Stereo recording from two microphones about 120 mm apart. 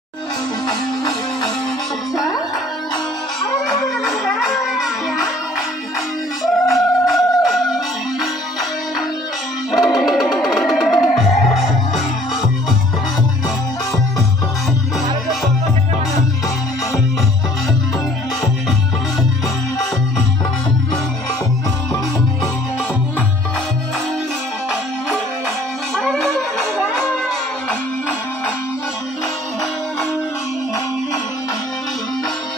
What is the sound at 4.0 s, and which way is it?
Music, 5° right (ahead or behind).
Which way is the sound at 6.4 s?
Centre (ahead or behind).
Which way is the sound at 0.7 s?
35° left (ahead or behind).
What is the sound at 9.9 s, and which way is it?
Music, centre (ahead or behind).